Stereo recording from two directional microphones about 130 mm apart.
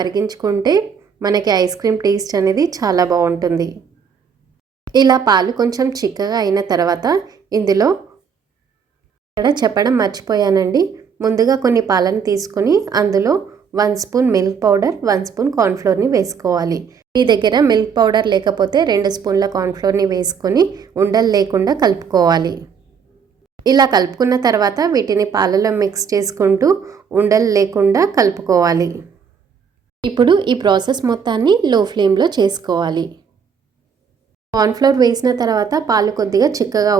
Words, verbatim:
కరిగించుకుంటే మనకి ice cream taste అనేది చాలా బాగుంటుంది. ఇలా పాలు కొంచెం చిక్కగా అయిన తర్వాత ఇందులో ఇక్కడ చెప్పడం మర్చిపోయానండి, ముందుగా కొన్ని పాలను తీసుకొని అందులో one spoon milk powder, one spoon కార్న్ఫ్లోర్ని వేసుకోవాలి. మీ దగ్గర మిల్క్ పౌడర్ లేకపోతే రెండు స్పూన్ల కార్న్ఫ్లోర్ని వేసుకొని ఉండలు లేకుండా కలుపుకోవాలి. ఇలా కలుపుకున్న తర్వాత వీటిని పాలలో మిక్స్ చేసుకుంటూ ఉండలు లేకుండా కలుపుకోవాలి. ఇప్పుడు ఈ ప్రాసెస్ మొత్తాన్ని లో ఫ్లేమ్లో చేసుకోవాలి. కార్న్ఫ్లోర్ వేసిన తర్వాత పాలు కొద్దిగా చిక్కగా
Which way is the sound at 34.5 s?
30° right (ahead or behind).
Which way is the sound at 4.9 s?
30° right (ahead or behind).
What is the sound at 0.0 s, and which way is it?
A woman's voice, 30° right (ahead or behind).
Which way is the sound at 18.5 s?
35° right (ahead or behind).